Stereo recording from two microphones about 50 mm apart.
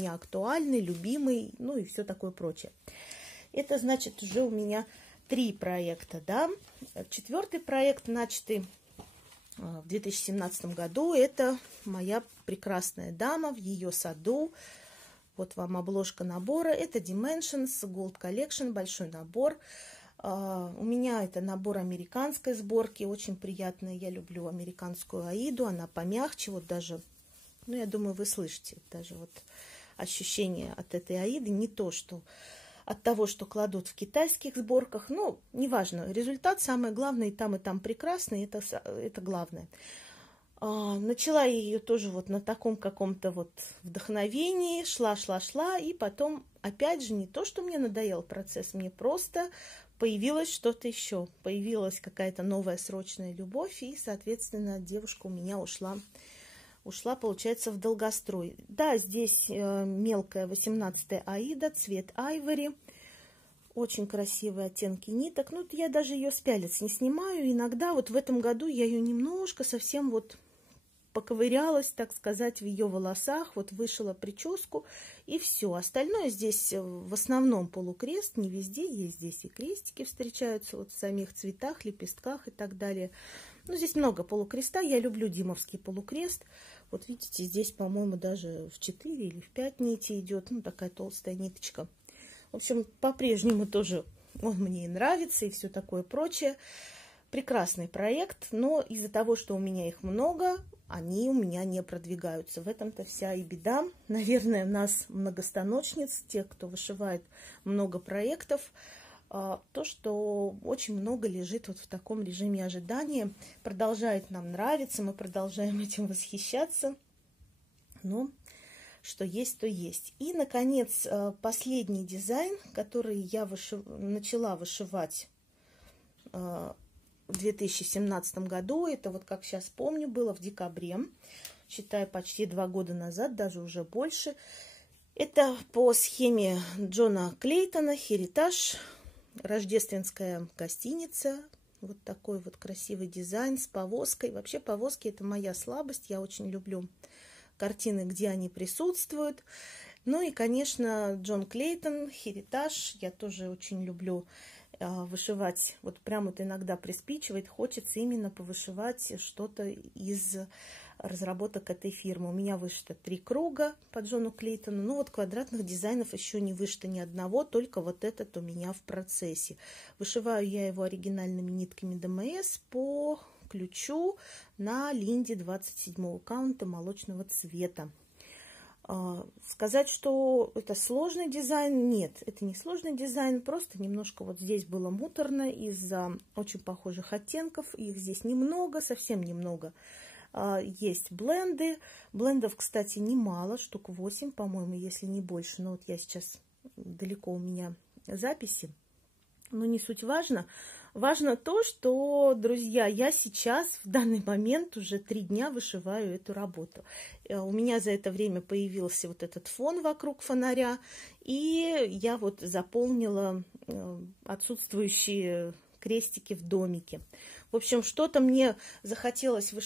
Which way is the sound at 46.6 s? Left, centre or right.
Centre.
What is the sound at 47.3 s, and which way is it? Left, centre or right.
Speech, centre.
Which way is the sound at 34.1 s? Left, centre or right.
Right.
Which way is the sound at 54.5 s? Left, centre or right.
Right.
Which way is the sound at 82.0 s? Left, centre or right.
Right.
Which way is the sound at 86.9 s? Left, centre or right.
Right.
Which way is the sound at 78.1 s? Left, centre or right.
Right.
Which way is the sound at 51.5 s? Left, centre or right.
Right.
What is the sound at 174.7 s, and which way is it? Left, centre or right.
Speech, centre.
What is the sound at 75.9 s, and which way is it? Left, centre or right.
Speech, centre.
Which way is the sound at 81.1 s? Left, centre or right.
Centre.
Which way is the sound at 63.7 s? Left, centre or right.
Right.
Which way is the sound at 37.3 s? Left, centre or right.
Right.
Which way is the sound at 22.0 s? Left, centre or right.
Right.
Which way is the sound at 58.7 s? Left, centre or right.
Right.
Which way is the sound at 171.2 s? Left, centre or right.
Centre.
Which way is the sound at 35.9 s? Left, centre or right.
Centre.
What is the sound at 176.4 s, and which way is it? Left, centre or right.
Speech, right.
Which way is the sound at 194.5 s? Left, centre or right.
Right.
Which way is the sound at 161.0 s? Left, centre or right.
Right.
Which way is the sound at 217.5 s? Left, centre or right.
Right.